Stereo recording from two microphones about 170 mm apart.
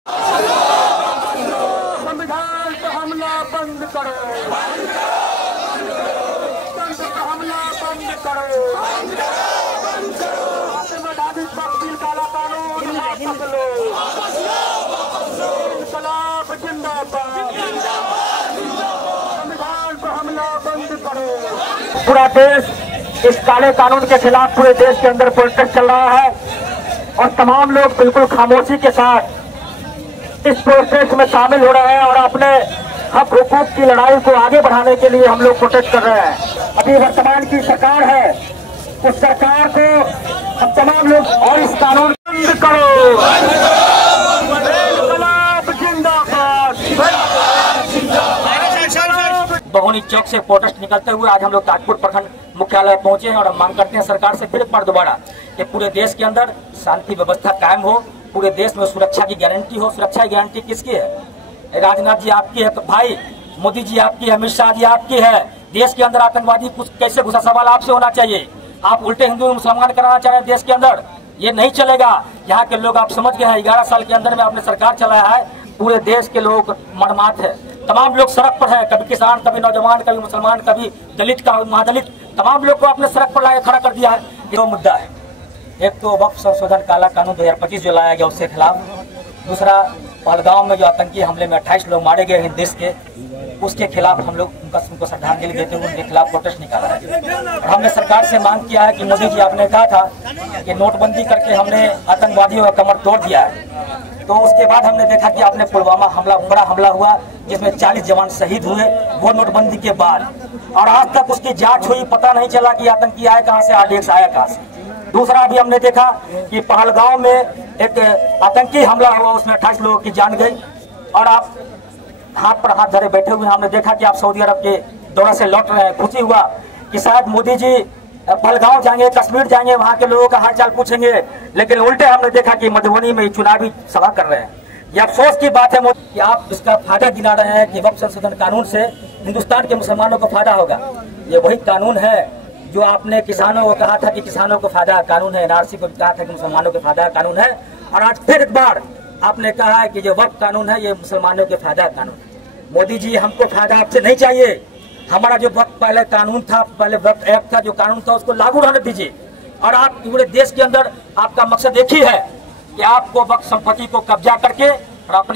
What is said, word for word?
संविधान पर हमला बंद करो, संविधान पर हमला बंद करो, आतंकवादी बिल काला कानून वापस लो, इंकलाब जिंदाबाद, संविधान पर हमला बंद करो। पूरा देश इस काले कानून के खिलाफ पूरे देश के अंदर प्रोटेस्ट चल रहा है और तमाम लोग बिल्कुल खामोशी के साथ इस प्रोटेस्ट में शामिल हो रहे हैं और अपने हक हुकूक की लड़ाई को आगे बढ़ाने के लिए हम लोग प्रोटेस्ट कर रहे हैं। अभी वर्तमान की सरकार है, उस सरकार को हम तमाम लोग और इस कानून बंद करो, बगोनी चौक से प्रोटेस्ट निकलते हुए आज हम लोग ताजपुर प्रखंड मुख्यालय पहुंचे हैं और हम मांग करते हैं सरकार से फिर एक बार दोबारा कि पूरे देश के अंदर शांति व्यवस्था कायम हो, पूरे देश में सुरक्षा की गारंटी हो। सुरक्षा की गारंटी किसकी है? राजनाथ जी आपकी है भाई, मोदी जी आपकी है, अमित शाह जी आपकी है। देश के अंदर आतंकवादी कुछ कैसे घुसा, सवाल आपसे होना चाहिए। आप उल्टे हिंदू मुसलमान कराना चाह रहे हैं देश के अंदर, ये नहीं चलेगा। यहाँ के लोग आप समझ गए हैं, ग्यारह साल के अंदर में आपने सरकार चलाया है, पूरे देश के लोग मर्मात है, तमाम लोग सड़क पर है, कभी किसान, कभी नौजवान, कभी मुसलमान, कभी दलित का महादलित, तमाम लोग को आपने सड़क पर लाया खड़ा कर दिया है। दो मुद्दा है, एक तो वक्फ संशोधन काला कानून दो हजार पच्चीस जो लाया गया उसके खिलाफ, दूसरा पहलगाम में जो आतंकी हमले में अट्ठाईस लोग मारे गए हैं देश के, उसके खिलाफ हम लोग उनका उनको श्रद्धांजलि देते हुए उनके खिलाफ प्रोटेस्ट निकाला है। और हमने सरकार से मांग किया है कि मोदी जी आपने कहा था कि नोटबंदी करके हमने आतंकवादियों का कमर तोड़ दिया है, तो उसके बाद हमने देखा कि आपने पुलवामा हमला, बड़ा हमला हुआ जिसमें चालीस जवान शहीद हुए, वो नोटबंदी के बाद, और आज तक उसकी जांच हुई, पता नहीं चला कि आतंकी आया कहां से, आरडीएक्स आया कहां से। दूसरा भी हमने देखा कि पहलगाम में एक आतंकी हमला हुआ, उसमें अट्ठाईस लोगों की जान गई, और आप हाथ पर हाथ धरे बैठे हुए। हमने देखा कि आप सऊदी अरब के दौरे से लौट रहे हैं, खुशी हुआ कि शायद मोदी जी पहलगाम जाएंगे, कश्मीर जाएंगे, वहां के लोगों का हालचाल पूछेंगे, लेकिन उल्टे हमने देखा कि मधुबनी में चुनावी सभा कर रहे हैं। यह अफसोस की बात है कि आप इसका फायदा गिना रहे हैं कि वक्फ संशोधन कानून से हिंदुस्तान के मुसलमानों को फायदा होगा। ये वही कानून है जो आपने किसानों को कहा था कि किसानों को फायदा कानून है, एनआरसी को कहा था कि मुसलमानों को फायदा कानून है, और आज फिर एक बार आपने कहा है कि जो वक्फ कानून है ये मुसलमानों के फायदा कानून है। मोदी जी, हमको फायदा आपसे नहीं चाहिए, हमारा जो वक्त पहले कानून था, पहले वक्त एक्ट था, जो कानून था उसको लागू रहने दीजिए। और आप पूरे देश के अंदर आपका मकसद एक ही है कि आपको वक्त संपत्ति को कब्जा करके और अपने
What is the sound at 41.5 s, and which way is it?
Speech, 35° left (ahead or behind).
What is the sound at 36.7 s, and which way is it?
Speech, 55° right (ahead or behind).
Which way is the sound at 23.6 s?
Centre (ahead or behind).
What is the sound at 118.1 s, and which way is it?
A man's voice, 45° left (ahead or behind).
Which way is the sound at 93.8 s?
35° left (ahead or behind).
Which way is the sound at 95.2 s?
45° left (ahead or behind).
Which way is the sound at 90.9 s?
45° left (ahead or behind).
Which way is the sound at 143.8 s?
35° left (ahead or behind).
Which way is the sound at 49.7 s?
35° left (ahead or behind).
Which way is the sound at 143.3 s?
45° left (ahead or behind).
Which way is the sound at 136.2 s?
40° left (ahead or behind).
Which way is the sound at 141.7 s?
35° left (ahead or behind).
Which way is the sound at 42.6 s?
Centre (ahead or behind).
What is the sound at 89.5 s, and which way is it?
A man's voice, 35° left (ahead or behind).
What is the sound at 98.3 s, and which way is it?
A man's voice, 45° left (ahead or behind).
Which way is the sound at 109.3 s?
65° left (ahead or behind).